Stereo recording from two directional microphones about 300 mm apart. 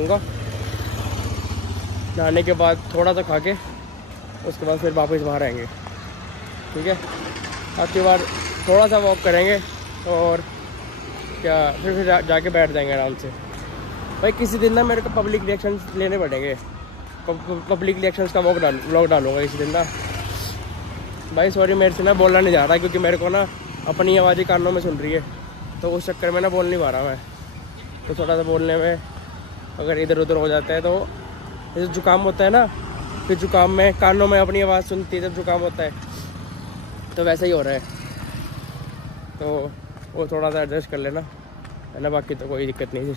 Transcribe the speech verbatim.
नहाने के बाद थोड़ा सा खा के उसके बाद फिर वापस बाहर आएंगे, ठीक है। आपके बाद थोड़ा सा वॉक करेंगे और क्या फिर फिर जा, जाके बैठ जाएंगे आराम से। भाई किसी दिन ना मेरे को पब्लिक रिएक्शन लेने पड़ेंगे, पब्लिक रिएक्शंस का वॉक डाल व्लॉग डालूंगा किसी दिन ना। भाई सॉरी मेरे से ना बोलना नहीं जा रहा क्योंकि मेरे को ना अपनी आवाज़ कानों में सुन रही है, तो उस चक्कर में ना बोल नहीं पा रहा मैं। तो थोड़ा सा बोलने में अगर इधर उधर हो जाता है तो जैसे जुकाम होता है ना, फिर जुकाम में कानों में अपनी आवाज़ सुनती है जब जुकाम होता है, तो वैसा ही हो रहा है। तो वो थोड़ा सा एडजस्ट कर लेना है ना, बाकी तो कोई दिक्कत नहीं है।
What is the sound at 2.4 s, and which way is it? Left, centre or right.
Speech, left.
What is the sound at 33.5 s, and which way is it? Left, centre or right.
Speech, left.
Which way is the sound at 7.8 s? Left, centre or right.
Left.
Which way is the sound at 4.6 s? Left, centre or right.
Left.